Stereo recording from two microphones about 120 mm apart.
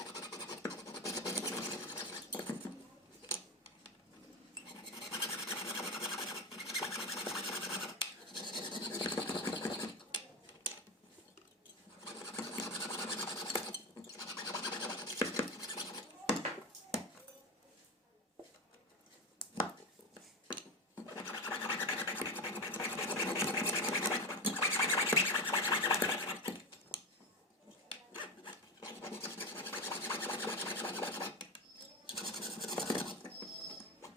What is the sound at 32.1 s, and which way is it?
Filing, centre (ahead or behind).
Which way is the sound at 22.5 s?
20° left (ahead or behind).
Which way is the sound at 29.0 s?
20° left (ahead or behind).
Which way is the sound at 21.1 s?
20° left (ahead or behind).